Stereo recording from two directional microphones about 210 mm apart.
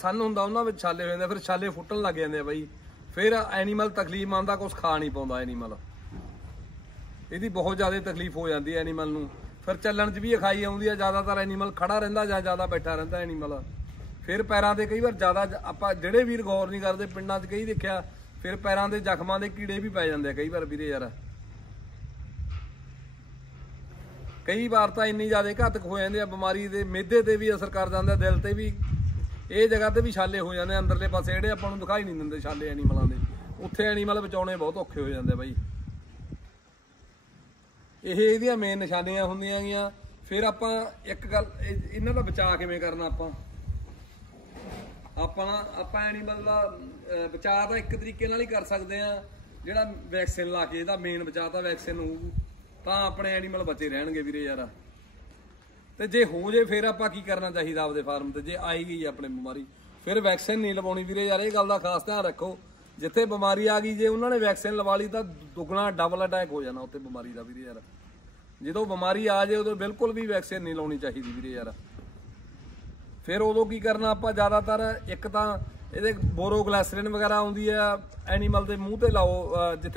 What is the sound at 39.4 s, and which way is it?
Music, 20° left (ahead or behind).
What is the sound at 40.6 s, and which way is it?
A man's voice, 30° left (ahead or behind).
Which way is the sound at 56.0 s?
35° left (ahead or behind).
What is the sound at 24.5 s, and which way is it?
A man's voice, 5° left (ahead or behind).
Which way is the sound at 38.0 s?
15° left (ahead or behind).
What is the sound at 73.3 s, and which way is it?
Speech, 5° left (ahead or behind).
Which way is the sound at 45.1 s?
50° left (ahead or behind).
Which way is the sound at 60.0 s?
25° left (ahead or behind).